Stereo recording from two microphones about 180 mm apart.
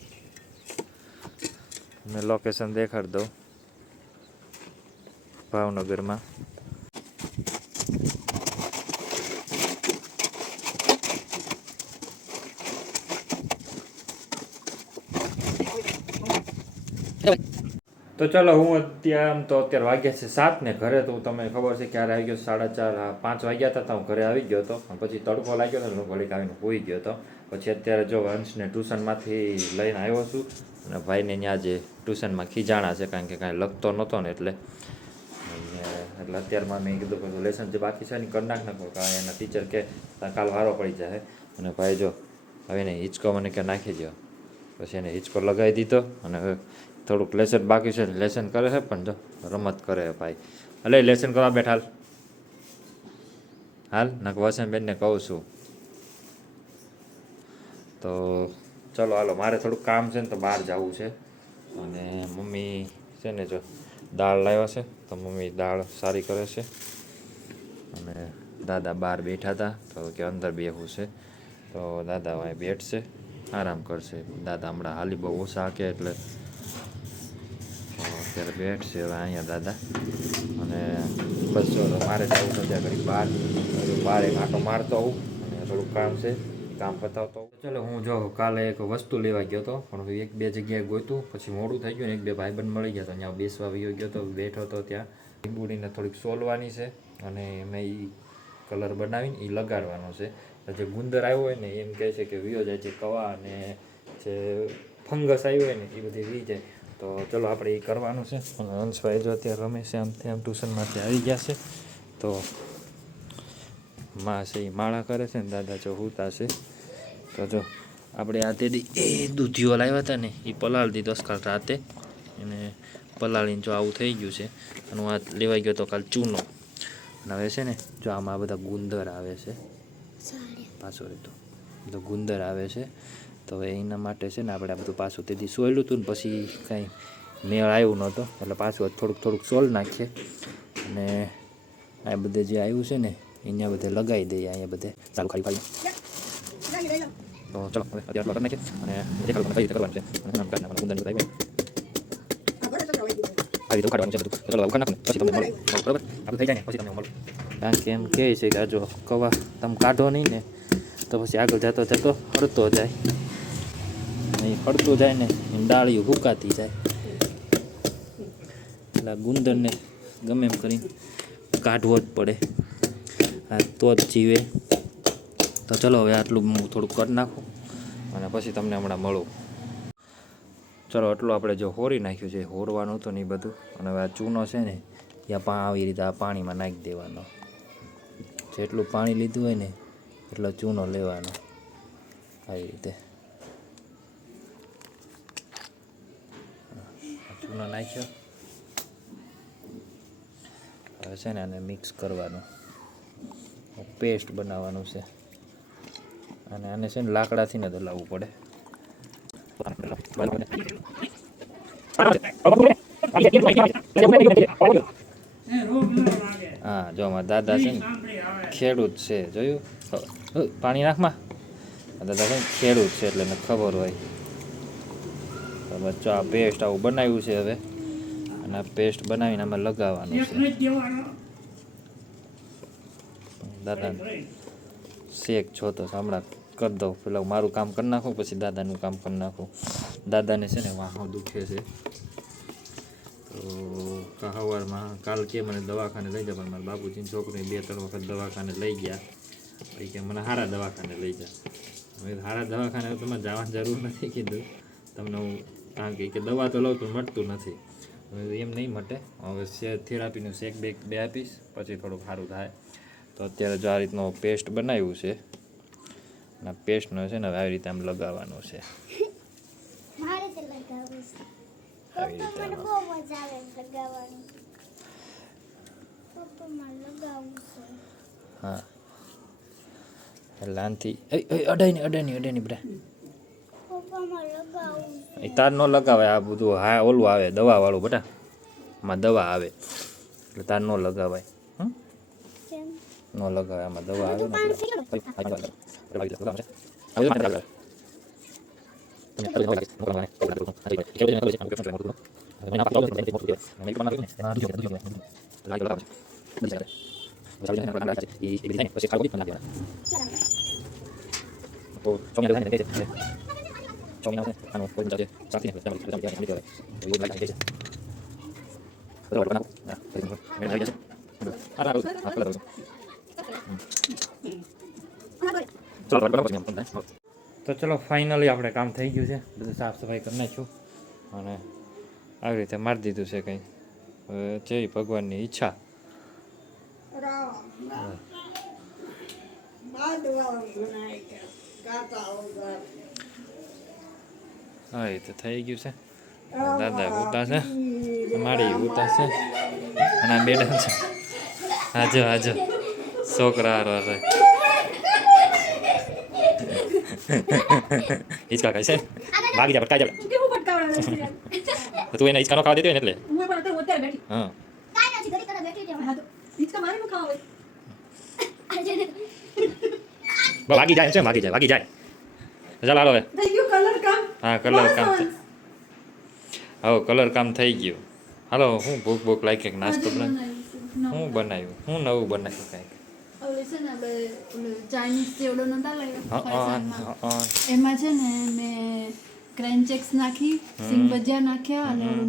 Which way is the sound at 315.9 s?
30° left (ahead or behind).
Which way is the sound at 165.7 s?
25° left (ahead or behind).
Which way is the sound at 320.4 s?
Centre (ahead or behind).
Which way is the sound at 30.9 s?
5° left (ahead or behind).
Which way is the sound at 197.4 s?
5° left (ahead or behind).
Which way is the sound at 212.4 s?
10° right (ahead or behind).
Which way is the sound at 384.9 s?
5° right (ahead or behind).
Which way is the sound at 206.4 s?
20° right (ahead or behind).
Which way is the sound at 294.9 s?
20° left (ahead or behind).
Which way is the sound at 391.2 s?
35° right (ahead or behind).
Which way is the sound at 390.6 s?
5° right (ahead or behind).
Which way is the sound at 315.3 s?
40° left (ahead or behind).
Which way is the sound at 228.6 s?
5° right (ahead or behind).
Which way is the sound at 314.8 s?
25° left (ahead or behind).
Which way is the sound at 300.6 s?
25° right (ahead or behind).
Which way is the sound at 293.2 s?
15° left (ahead or behind).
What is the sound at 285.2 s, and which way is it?
A man's voice, 15° left (ahead or behind).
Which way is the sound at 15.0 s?
45° left (ahead or behind).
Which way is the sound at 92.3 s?
15° right (ahead or behind).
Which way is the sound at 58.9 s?
Centre (ahead or behind).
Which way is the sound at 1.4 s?
55° left (ahead or behind).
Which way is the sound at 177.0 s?
15° left (ahead or behind).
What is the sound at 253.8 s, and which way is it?
Speech, 35° right (ahead or behind).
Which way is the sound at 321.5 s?
25° left (ahead or behind).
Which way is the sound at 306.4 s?
20° left (ahead or behind).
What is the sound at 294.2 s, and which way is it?
A child's voice, 35° left (ahead or behind).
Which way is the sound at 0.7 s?
40° left (ahead or behind).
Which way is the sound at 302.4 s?
30° right (ahead or behind).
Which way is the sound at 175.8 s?
60° left (ahead or behind).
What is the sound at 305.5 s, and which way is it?
Speech, 5° left (ahead or behind).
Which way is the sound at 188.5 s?
20° left (ahead or behind).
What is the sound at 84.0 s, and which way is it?
Speech, 5° right (ahead or behind).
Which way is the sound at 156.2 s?
15° right (ahead or behind).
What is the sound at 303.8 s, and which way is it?
Speech, 20° right (ahead or behind).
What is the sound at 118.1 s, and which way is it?
Speech, 5° right (ahead or behind).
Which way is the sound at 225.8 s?
10° right (ahead or behind).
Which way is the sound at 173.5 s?
55° left (ahead or behind).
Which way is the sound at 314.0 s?
5° left (ahead or behind).